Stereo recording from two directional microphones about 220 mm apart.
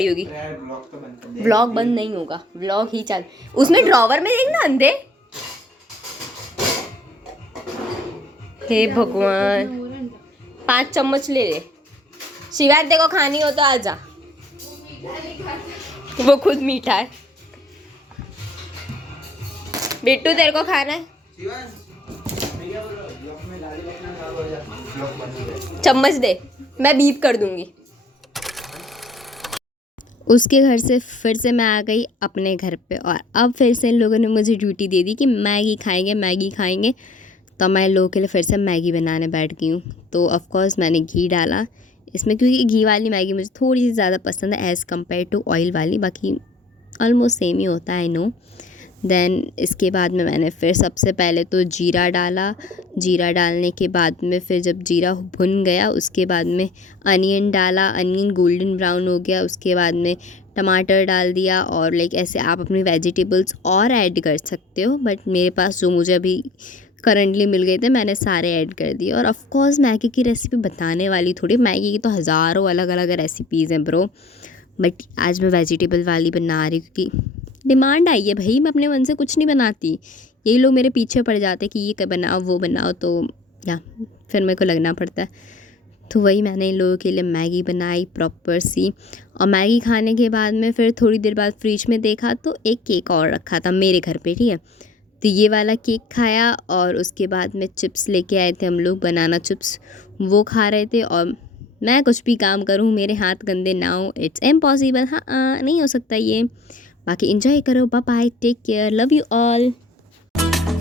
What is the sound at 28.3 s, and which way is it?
Cash register, centre (ahead or behind).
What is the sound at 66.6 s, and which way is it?
A woman's voice, 35° left (ahead or behind).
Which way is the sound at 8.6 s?
5° right (ahead or behind).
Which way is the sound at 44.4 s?
35° left (ahead or behind).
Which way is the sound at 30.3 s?
35° left (ahead or behind).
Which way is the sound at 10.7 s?
10° right (ahead or behind).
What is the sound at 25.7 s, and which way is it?
A woman's voice, centre (ahead or behind).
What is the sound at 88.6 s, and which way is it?
A woman's voice, 35° left (ahead or behind).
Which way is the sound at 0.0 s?
Centre (ahead or behind).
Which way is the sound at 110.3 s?
Centre (ahead or behind).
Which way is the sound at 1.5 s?
15° right (ahead or behind).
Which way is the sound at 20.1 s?
5° right (ahead or behind).